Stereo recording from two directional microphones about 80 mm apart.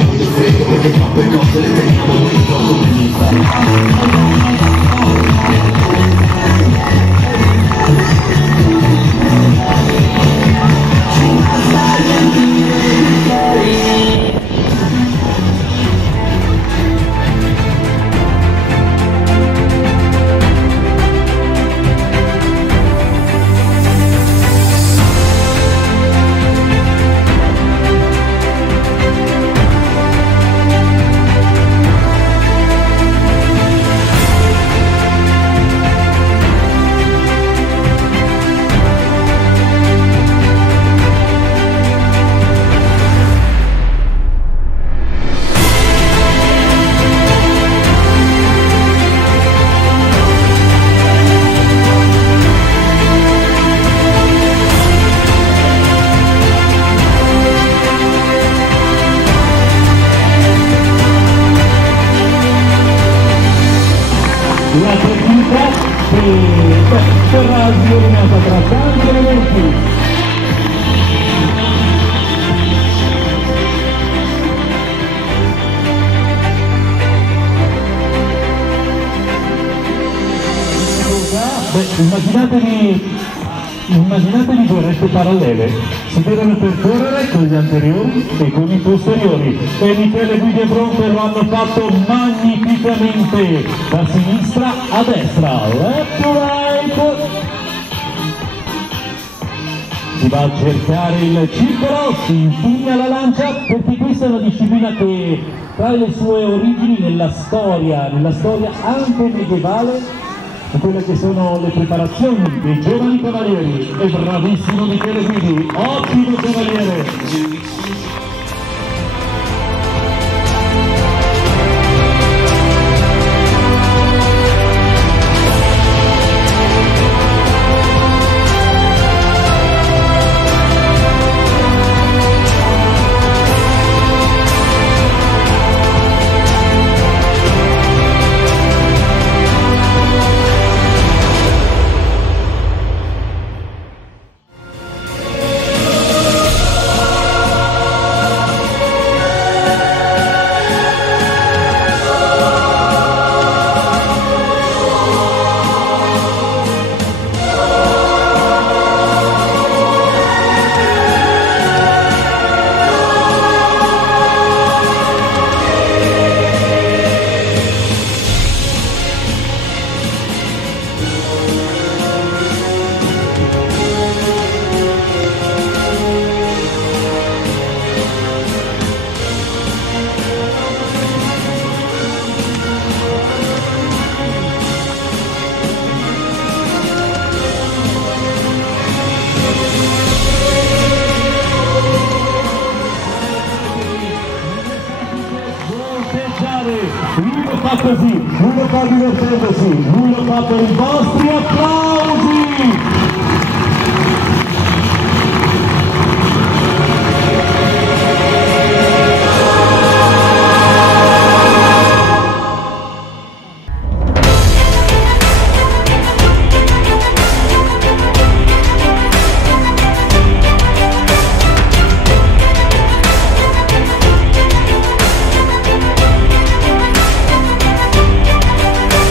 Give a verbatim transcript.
Gratuità per Radio Rinata Trattante e Monti. Beh, immaginatevi, immaginatevi due rette parallele, si devono percorrere con gli anteriori e con i posteriori, e Michele Guidi e Bronte lo hanno fatto magnificamente, da sinistra a destra, left to right, si va a cercare il circolo, si impugna la lancia, perché questa è una disciplina che trae le sue origini nella storia, nella storia anche medievale, quelle che sono le preparazioni dei giovani cavalieri. E bravissimo Michele Guidi, ottimo cavaliere. Lui lo fa così, lui lo fa divertendosi, lui lo fa per i vostri applausi!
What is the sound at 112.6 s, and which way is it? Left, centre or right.
A man's voice, centre.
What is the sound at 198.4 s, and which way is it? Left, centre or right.
A man's voice, left.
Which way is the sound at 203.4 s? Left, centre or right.
Left.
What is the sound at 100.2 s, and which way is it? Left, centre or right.
Music, centre.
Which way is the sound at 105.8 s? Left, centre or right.
Left.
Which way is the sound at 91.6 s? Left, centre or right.
Centre.